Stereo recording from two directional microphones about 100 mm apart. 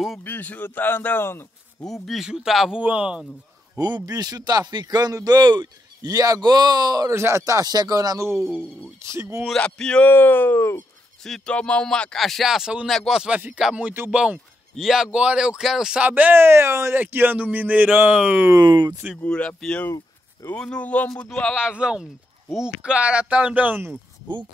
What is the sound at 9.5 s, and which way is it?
Speech, 5° left (ahead or behind).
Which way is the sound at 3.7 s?
40° right (ahead or behind).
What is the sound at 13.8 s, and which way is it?
Speech, 20° right (ahead or behind).